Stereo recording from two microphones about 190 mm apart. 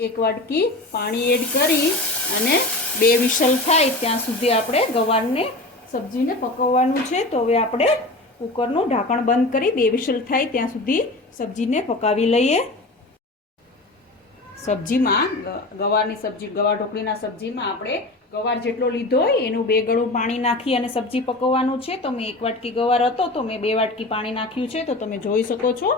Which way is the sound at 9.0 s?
40° left (ahead or behind).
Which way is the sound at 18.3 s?
60° left (ahead or behind).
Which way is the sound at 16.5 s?
55° left (ahead or behind).